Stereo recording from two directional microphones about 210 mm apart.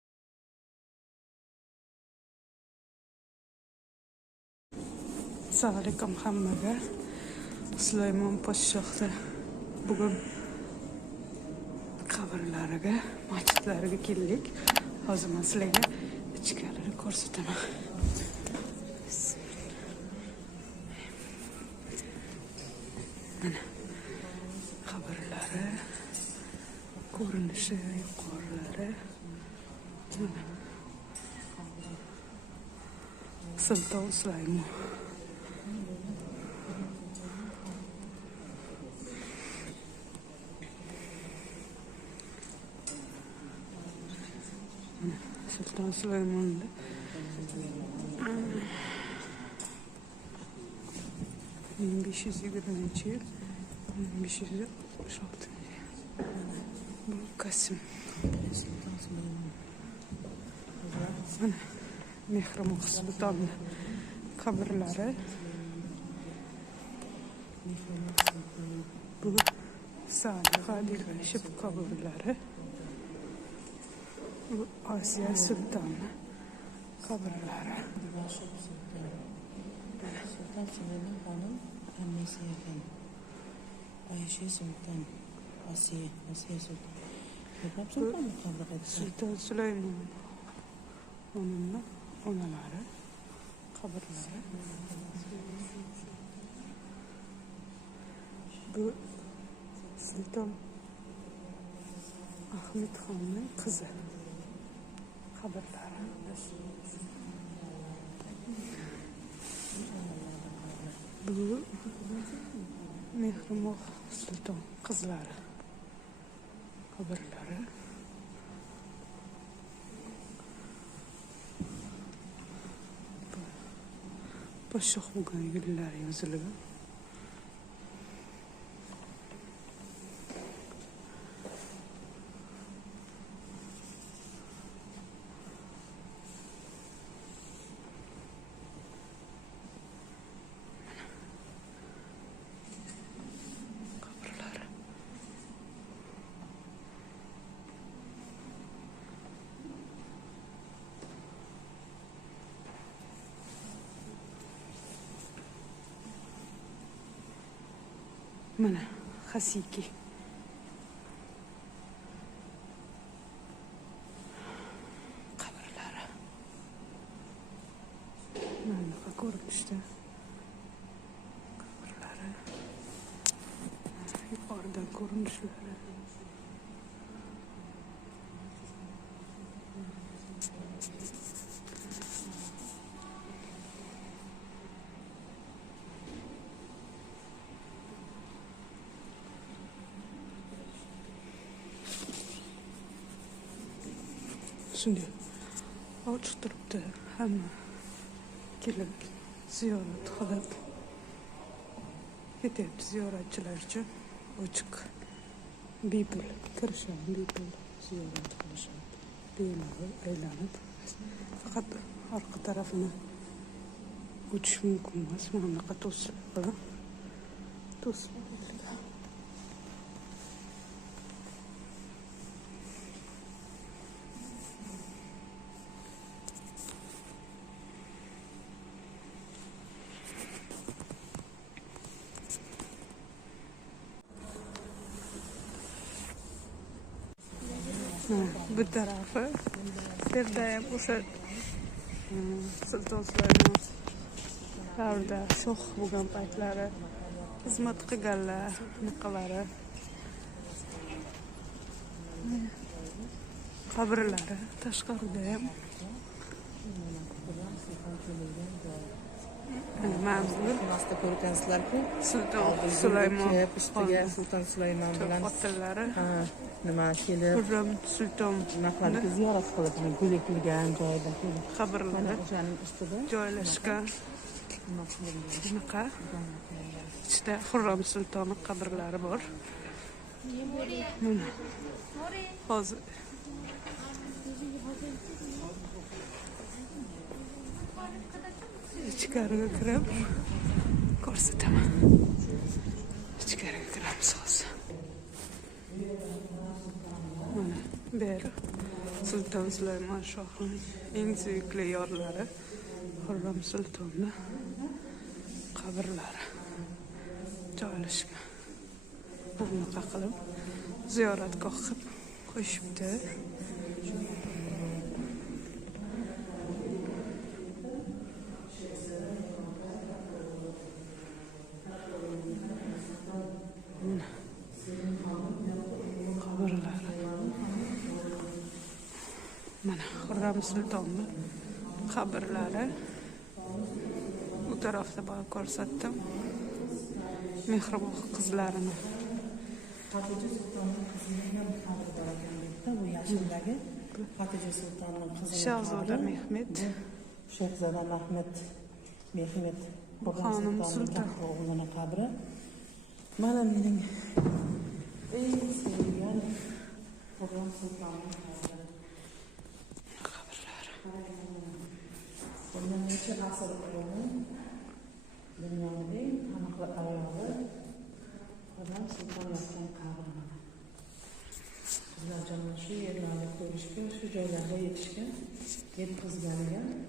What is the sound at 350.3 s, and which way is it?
A woman's voice, 15° right (ahead or behind).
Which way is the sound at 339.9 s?
55° left (ahead or behind).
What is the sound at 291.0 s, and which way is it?
Speech, 5° left (ahead or behind).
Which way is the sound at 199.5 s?
Centre (ahead or behind).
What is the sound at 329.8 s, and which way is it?
A man's voice, centre (ahead or behind).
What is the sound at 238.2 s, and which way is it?
Speech, 5° left (ahead or behind).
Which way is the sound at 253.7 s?
15° left (ahead or behind).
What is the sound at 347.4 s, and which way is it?
A woman's voice, 30° left (ahead or behind).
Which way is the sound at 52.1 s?
Centre (ahead or behind).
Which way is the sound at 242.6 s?
15° left (ahead or behind).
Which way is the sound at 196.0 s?
Centre (ahead or behind).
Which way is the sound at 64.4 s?
Centre (ahead or behind).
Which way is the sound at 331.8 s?
Centre (ahead or behind).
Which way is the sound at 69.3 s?
Centre (ahead or behind).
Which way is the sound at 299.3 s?
Centre (ahead or behind).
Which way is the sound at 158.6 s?
Centre (ahead or behind).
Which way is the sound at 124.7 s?
Centre (ahead or behind).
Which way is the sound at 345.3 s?
Centre (ahead or behind).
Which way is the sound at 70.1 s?
5° left (ahead or behind).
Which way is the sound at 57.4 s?
Centre (ahead or behind).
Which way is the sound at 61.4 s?
5° left (ahead or behind).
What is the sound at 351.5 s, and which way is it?
Speech, 30° left (ahead or behind).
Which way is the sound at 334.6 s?
Centre (ahead or behind).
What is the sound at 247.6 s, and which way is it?
Speech, 5° left (ahead or behind).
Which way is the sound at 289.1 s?
Centre (ahead or behind).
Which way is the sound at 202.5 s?
5° right (ahead or behind).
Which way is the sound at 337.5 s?
Centre (ahead or behind).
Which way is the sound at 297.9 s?
Centre (ahead or behind).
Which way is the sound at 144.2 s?
Centre (ahead or behind).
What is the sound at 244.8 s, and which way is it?
Speech, 10° left (ahead or behind).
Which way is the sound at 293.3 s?
Centre (ahead or behind).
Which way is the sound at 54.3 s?
Centre (ahead or behind).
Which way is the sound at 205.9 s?
5° left (ahead or behind).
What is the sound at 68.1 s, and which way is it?
Camera, centre (ahead or behind).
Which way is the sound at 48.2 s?
Centre (ahead or behind).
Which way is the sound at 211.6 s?
10° left (ahead or behind).